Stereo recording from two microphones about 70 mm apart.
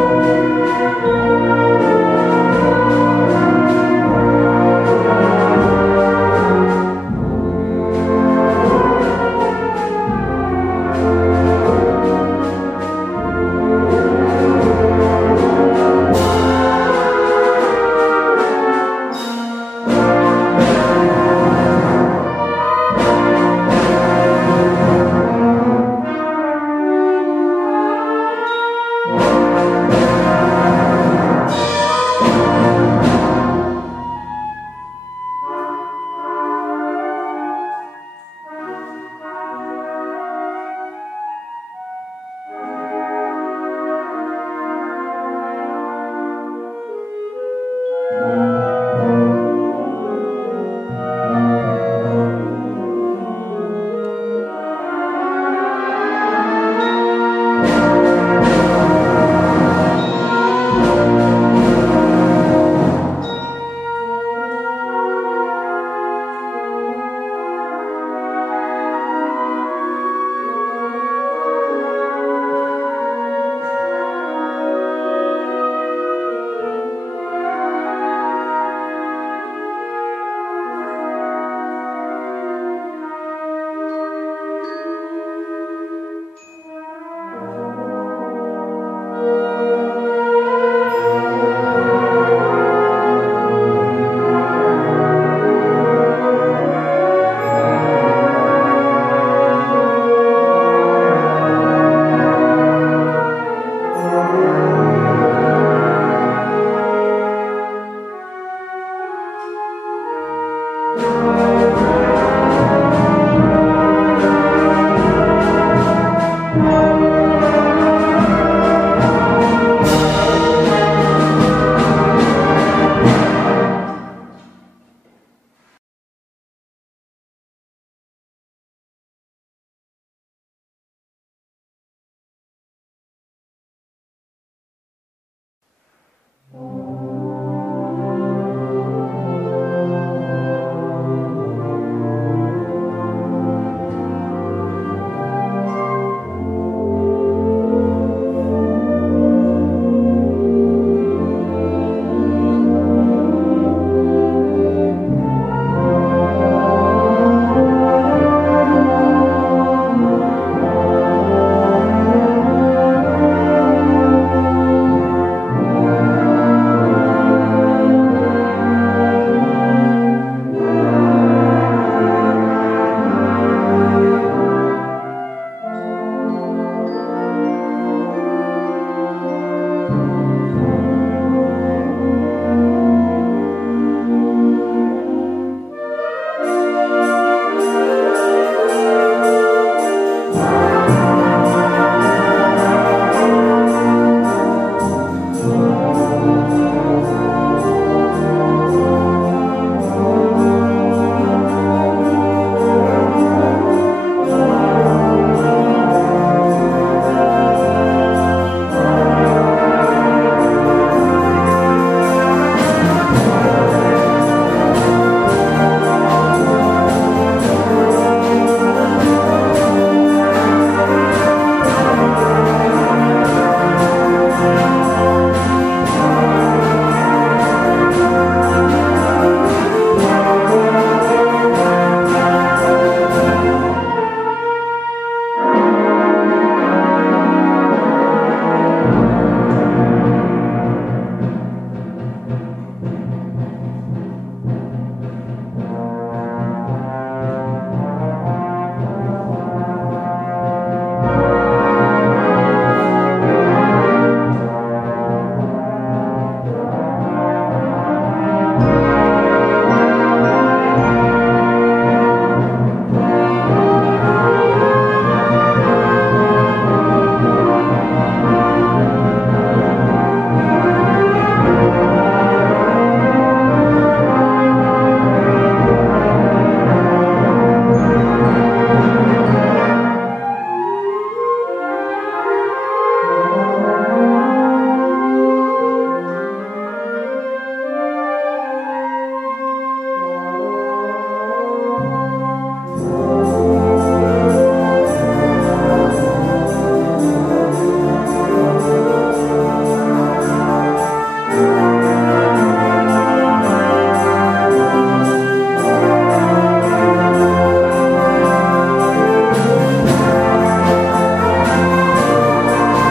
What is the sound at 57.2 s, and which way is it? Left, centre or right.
Music, left.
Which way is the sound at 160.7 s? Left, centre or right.
Centre.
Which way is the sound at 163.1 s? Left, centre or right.
Centre.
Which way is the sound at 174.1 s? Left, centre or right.
Centre.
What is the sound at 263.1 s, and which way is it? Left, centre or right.
Brass instrument, centre.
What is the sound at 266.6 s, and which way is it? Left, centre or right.
Music, centre.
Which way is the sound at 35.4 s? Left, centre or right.
Centre.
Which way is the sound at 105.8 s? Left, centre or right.
Centre.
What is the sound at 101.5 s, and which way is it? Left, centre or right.
Brass instrument, centre.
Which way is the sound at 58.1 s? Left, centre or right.
Centre.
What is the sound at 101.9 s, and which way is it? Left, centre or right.
Music, centre.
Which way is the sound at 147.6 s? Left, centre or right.
Centre.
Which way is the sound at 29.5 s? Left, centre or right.
Centre.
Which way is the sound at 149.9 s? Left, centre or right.
Centre.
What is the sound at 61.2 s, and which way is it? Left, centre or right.
Music, centre.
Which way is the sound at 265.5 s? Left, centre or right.
Centre.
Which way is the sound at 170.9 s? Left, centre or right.
Centre.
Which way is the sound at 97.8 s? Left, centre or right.
Centre.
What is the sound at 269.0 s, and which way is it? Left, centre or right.
Music, centre.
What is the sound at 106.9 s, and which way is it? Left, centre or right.
Music, centre.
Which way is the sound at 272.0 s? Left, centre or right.
Centre.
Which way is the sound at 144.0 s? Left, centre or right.
Centre.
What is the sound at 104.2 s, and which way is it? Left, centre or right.
Music, centre.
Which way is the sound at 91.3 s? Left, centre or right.
Centre.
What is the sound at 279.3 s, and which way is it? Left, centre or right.
Music, centre.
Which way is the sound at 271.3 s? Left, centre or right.
Centre.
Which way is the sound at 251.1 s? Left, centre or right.
Centre.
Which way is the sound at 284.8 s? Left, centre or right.
Centre.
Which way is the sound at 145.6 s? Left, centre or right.
Centre.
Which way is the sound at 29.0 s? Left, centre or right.
Centre.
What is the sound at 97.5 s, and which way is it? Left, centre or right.
Music, left.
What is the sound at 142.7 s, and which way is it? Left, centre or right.
Brass instrument, centre.